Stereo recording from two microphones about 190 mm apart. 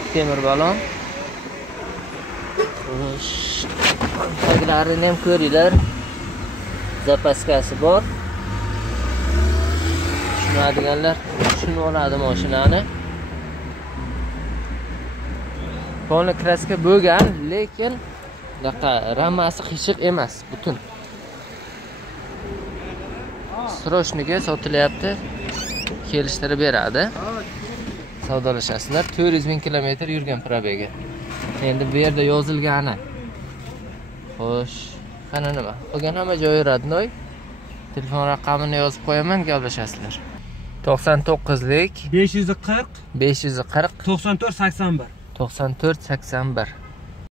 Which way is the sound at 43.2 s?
20° right (ahead or behind).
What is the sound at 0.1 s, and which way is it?
Speech, 10° right (ahead or behind).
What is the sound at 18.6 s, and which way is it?
A man's voice, 30° right (ahead or behind).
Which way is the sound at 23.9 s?
15° right (ahead or behind).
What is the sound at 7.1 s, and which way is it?
Speech, 5° right (ahead or behind).